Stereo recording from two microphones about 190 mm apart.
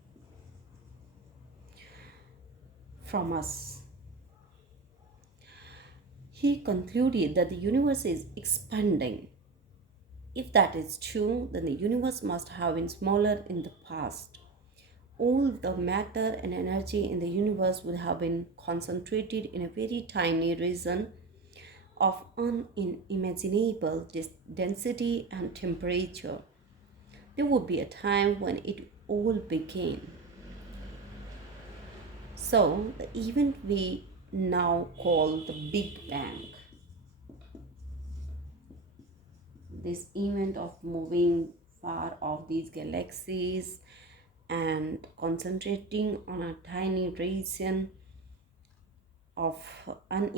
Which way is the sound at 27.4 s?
65° right (ahead or behind).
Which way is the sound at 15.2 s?
60° right (ahead or behind).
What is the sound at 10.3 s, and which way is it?
A woman's voice, 60° right (ahead or behind).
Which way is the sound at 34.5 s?
60° right (ahead or behind).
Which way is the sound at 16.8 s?
60° right (ahead or behind).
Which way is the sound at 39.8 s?
55° right (ahead or behind).